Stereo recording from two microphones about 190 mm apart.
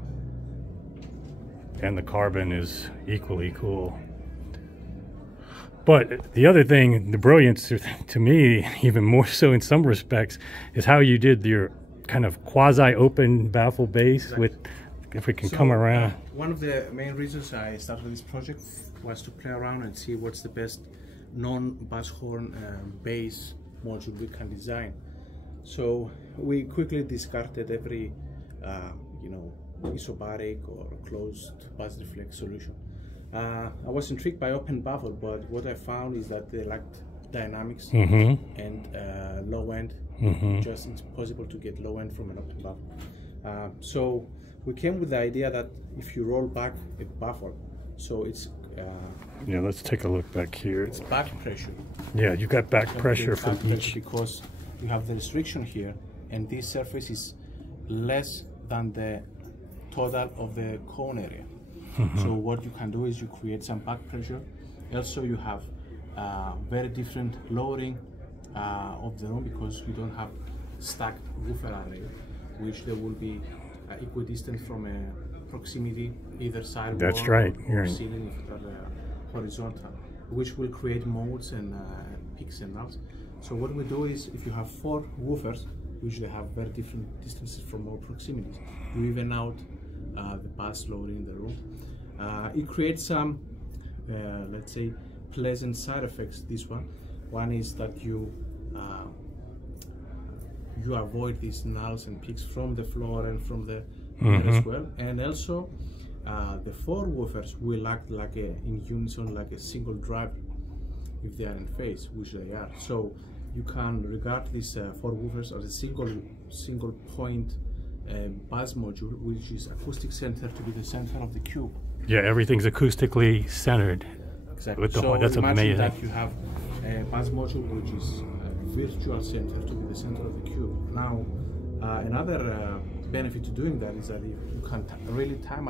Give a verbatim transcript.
And the carbon is equally cool. But the other thing, the brilliance to me, even more so in some respects, is how you did your kind of quasi-open baffle base. Exactly. With, if we can so, come around. Uh, one of the main reasons I started this project was to play around and see what's the best non-bass horn um, bass module we can design. So we quickly discarded every, uh, you know, isobaric or closed bass reflex solution. Uh, I was intrigued by open baffle, but what I found is that they lacked dynamics mm-hmm. and uh, low end. Mm-hmm. Just it's possible to get low end from an open baffle. Uh, so we came with the idea that if you roll back a baffle, so it's uh, yeah. Let's take a look back here. It's back pressure. Yeah, you got back so pressure from each because you have the restriction here, and this surface is less than the total of the cone area. Mm-hmm. So what you can do is you create some back pressure. Also, you have uh, very different lowering uh, of the room because you don't have stacked woofer array, which there will be uh, equidistant from a proximity either side. That's wall right. Or, or ceiling if it's uh, horizontal, which will create modes and uh, peaks and nulls. So what we do is, if you have four woofers, which they have very different distances from all proximities, you even out uh, the bass lowering in the room. Uh, it creates some, uh, let's say, pleasant side effects. This one, one is that you uh, you avoid these nulls and peaks from the floor and from the mm-hmm. as well, and also uh, the four woofers will act like a in unison, like a single driver if they are in phase, which they are. So you can regard these uh, four woofers as a single single point uh, bass module, which is acoustic centered to be the center of the cube. Yeah, everything's acoustically centered. Exactly. With the so that's imagine amazing. That you have a bass module which is a virtual center to be the center of the cube. Now, uh, another uh, benefit to doing that is that you can t really time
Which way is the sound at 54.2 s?
35° left (ahead or behind).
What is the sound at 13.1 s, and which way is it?
Speech, 15° left (ahead or behind).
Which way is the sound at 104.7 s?
30° left (ahead or behind).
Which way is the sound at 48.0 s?
35° left (ahead or behind).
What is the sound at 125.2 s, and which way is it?
Speech, centre (ahead or behind).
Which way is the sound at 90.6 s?
30° left (ahead or behind).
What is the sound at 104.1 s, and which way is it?
Speech, 5° left (ahead or behind).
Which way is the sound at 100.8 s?
30° left (ahead or behind).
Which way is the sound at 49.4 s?
Centre (ahead or behind).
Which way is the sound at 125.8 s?
55° left (ahead or behind).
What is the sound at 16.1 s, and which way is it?
Speech, 55° left (ahead or behind).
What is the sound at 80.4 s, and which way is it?
Speech, 20° left (ahead or behind).